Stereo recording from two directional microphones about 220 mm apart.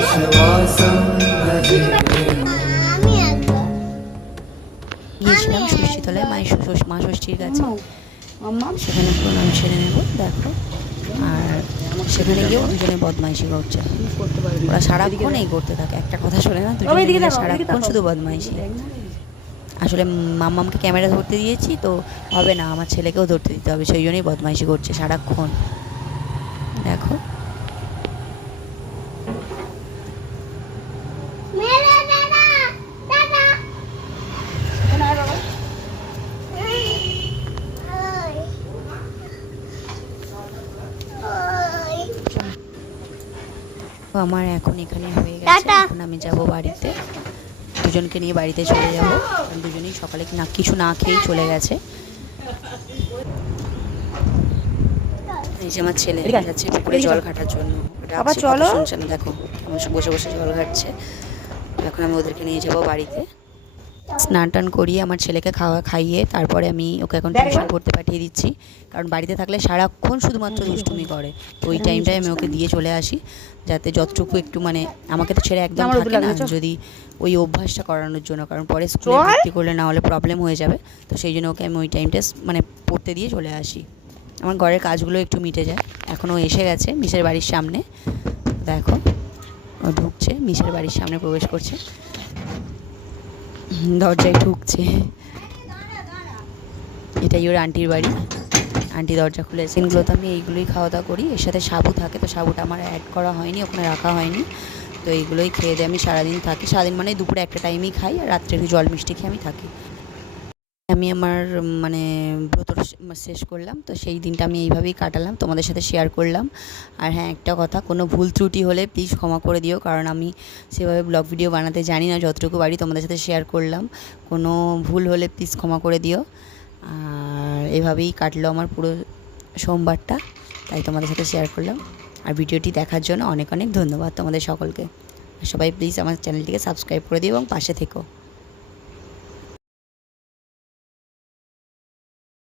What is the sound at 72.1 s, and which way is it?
Speech, 65° left (ahead or behind).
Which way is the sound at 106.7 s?
60° left (ahead or behind).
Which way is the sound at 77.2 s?
60° left (ahead or behind).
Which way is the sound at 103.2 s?
55° left (ahead or behind).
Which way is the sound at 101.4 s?
60° left (ahead or behind).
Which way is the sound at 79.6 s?
60° left (ahead or behind).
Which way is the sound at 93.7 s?
55° left (ahead or behind).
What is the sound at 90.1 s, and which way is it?
Speech, 55° left (ahead or behind).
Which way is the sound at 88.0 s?
10° left (ahead or behind).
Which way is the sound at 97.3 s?
55° left (ahead or behind).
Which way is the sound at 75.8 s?
5° left (ahead or behind).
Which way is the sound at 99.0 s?
55° left (ahead or behind).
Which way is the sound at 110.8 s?
60° left (ahead or behind).